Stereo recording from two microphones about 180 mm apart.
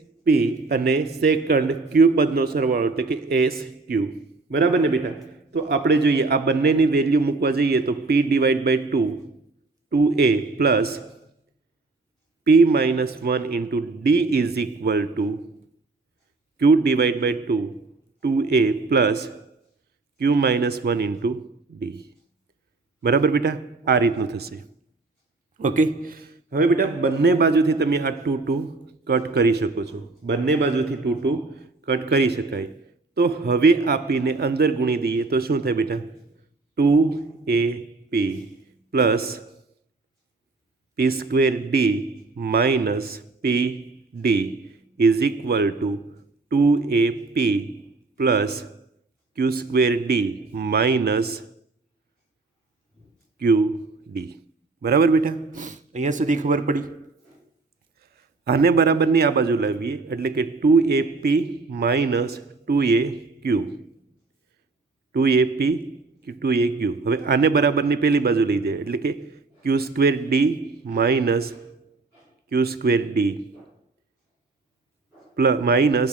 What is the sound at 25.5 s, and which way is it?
A man's voice, 45° right (ahead or behind).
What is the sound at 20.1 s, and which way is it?
A man's voice, 65° right (ahead or behind).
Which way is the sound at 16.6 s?
60° right (ahead or behind).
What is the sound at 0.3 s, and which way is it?
A man's voice, 60° right (ahead or behind).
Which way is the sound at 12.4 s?
60° right (ahead or behind).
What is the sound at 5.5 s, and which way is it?
A man's voice, 70° right (ahead or behind).